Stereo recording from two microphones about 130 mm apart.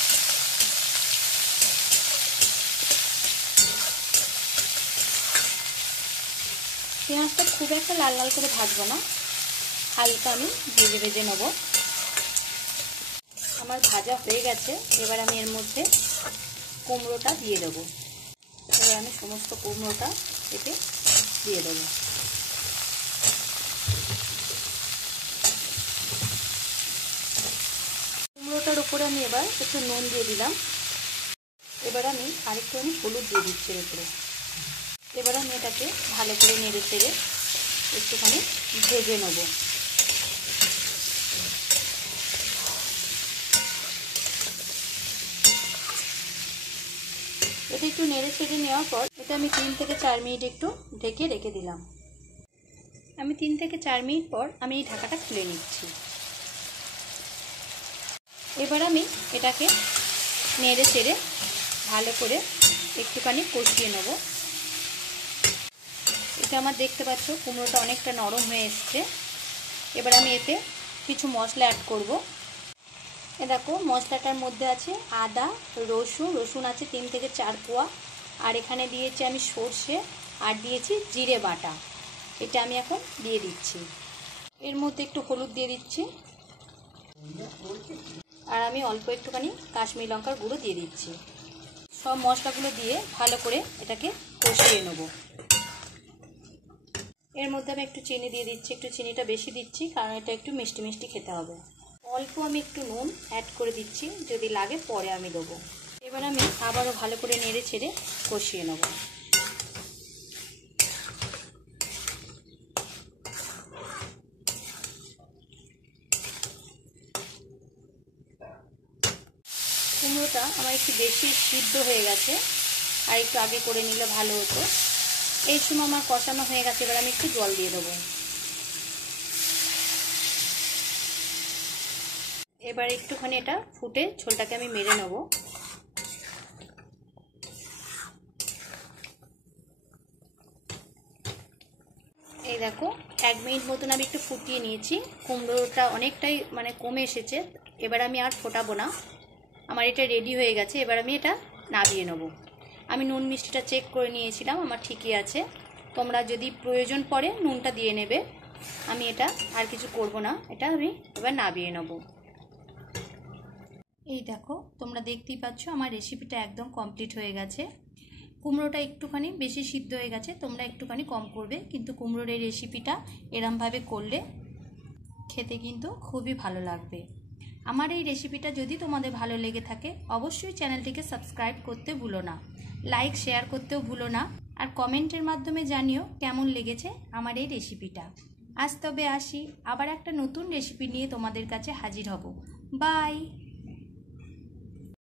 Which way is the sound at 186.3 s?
20° right (ahead or behind).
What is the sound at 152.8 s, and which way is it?
A woman's voice, 15° right (ahead or behind).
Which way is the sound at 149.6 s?
10° right (ahead or behind).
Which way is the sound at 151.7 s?
10° right (ahead or behind).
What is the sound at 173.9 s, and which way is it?
A woman's voice, 40° right (ahead or behind).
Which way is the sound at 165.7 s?
20° right (ahead or behind).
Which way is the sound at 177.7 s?
20° right (ahead or behind).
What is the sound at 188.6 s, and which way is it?
A woman's voice, 20° right (ahead or behind).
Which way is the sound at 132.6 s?
15° right (ahead or behind).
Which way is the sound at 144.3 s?
20° right (ahead or behind).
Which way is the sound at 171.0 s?
10° right (ahead or behind).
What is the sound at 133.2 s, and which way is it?
Speech, 15° right (ahead or behind).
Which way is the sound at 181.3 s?
15° right (ahead or behind).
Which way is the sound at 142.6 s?
15° right (ahead or behind).